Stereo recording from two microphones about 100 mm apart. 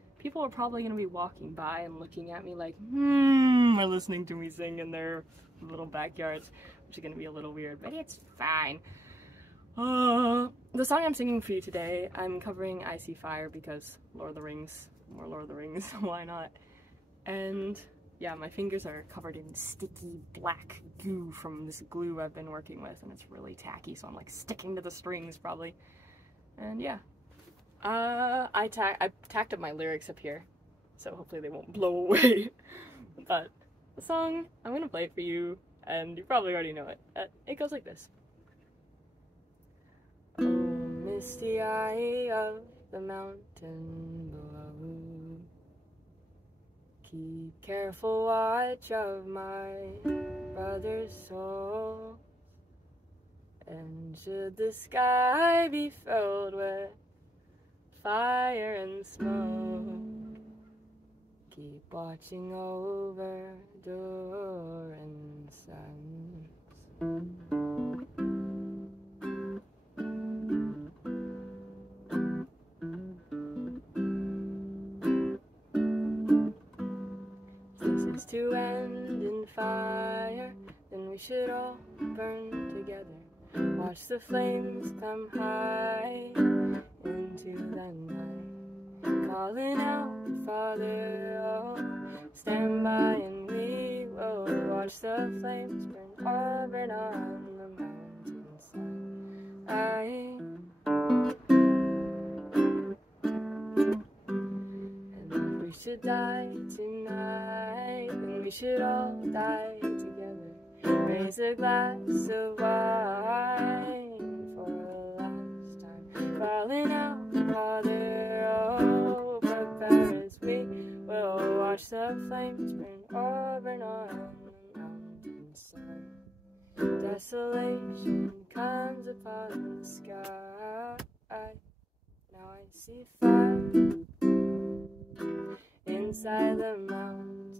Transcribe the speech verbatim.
people are probably going to be walking by and looking at me like, hmm, or listening to me sing in their little backyards, which is going to be a little weird, but it's fine. Uh, the song I'm singing for you today, I'm covering I See Fire because Lord of the Rings, more Lord of the Rings, why not? And yeah, my fingers are covered in sticky black goo from this glue I've been working with, and it's really tacky, so I'm like sticking to the strings probably. And yeah. Uh, I, ta I tacked up my lyrics up here, so hopefully they won't blow away. But the song, I'm gonna play it for you, and you probably already know it. Uh, it goes like this. Oh, misty eye of the mountain below, keep careful watch of my brother's soul, and should the sky be filled with fire and smoke, keep watching over Durin's sons. This is to end in fire, then we should all burn together. Watch the flames come high into the night, calling out, Father, oh, stand by and we will watch the flames burn, all burn on the mountainside. I, and if we should die tonight, then we should all die together. Raise a glass of wine for a last time, calling out, Father, oh, prepare as we will watch the flames burn over on the mountainside. Desolation comes upon the sky. Now I see fire inside the mountain.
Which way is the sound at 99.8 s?
20° right (ahead or behind).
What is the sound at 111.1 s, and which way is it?
Music, 20° right (ahead or behind).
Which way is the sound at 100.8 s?
Centre (ahead or behind).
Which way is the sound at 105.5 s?
20° right (ahead or behind).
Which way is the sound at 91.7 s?
5° left (ahead or behind).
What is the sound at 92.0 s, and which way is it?
Music, 20° right (ahead or behind).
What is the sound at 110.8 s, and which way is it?
Music, 5° right (ahead or behind).